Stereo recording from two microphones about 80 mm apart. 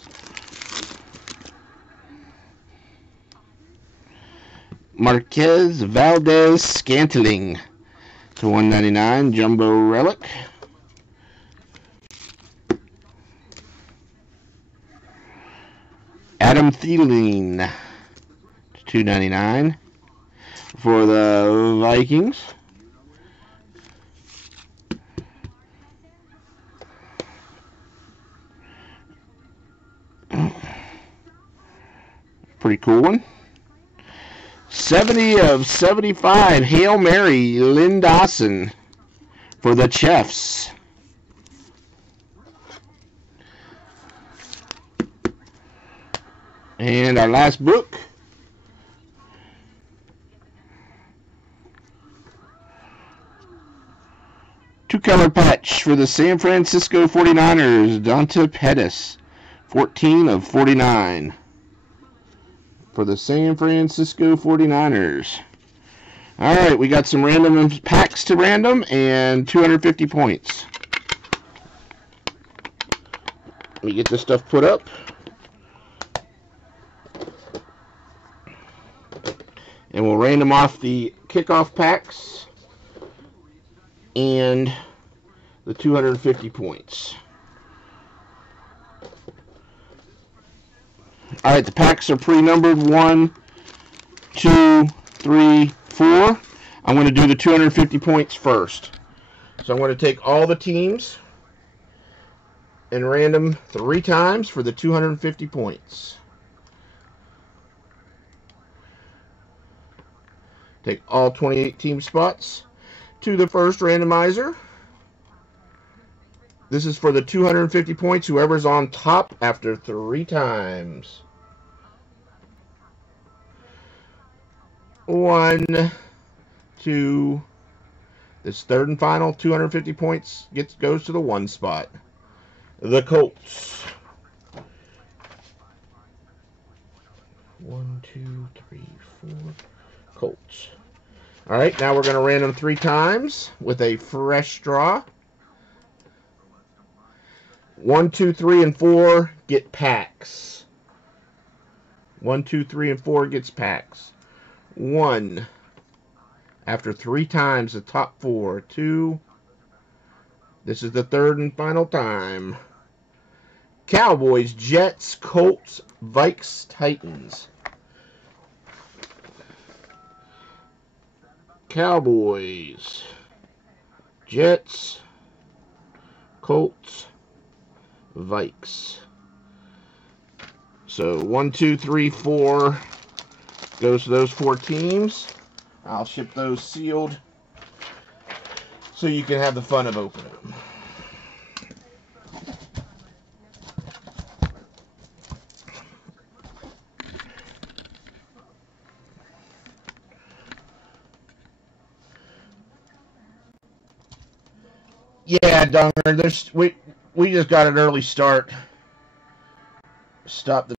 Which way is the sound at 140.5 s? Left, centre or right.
Centre.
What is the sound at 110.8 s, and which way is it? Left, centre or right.
Speech, left.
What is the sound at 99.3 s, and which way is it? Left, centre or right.
Speech, left.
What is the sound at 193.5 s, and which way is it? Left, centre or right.
Clip-clop, right.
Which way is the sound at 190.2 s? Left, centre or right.
Left.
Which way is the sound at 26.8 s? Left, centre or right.
Left.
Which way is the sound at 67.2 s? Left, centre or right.
Left.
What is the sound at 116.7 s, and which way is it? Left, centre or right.
Speech, left.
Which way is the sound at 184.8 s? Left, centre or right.
Left.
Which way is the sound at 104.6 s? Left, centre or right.
Left.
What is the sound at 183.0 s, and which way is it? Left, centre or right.
Crumpling, right.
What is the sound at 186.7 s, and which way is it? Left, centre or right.
Speech, left.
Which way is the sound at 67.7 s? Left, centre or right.
Centre.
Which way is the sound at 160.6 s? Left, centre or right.
Left.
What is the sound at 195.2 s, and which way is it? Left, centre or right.
Horse, right.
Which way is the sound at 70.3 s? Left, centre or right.
Centre.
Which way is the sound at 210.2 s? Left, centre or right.
Right.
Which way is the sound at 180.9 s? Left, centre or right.
Centre.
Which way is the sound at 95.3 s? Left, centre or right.
Centre.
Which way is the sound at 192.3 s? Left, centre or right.
Right.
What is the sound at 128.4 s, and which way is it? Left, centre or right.
Speech, left.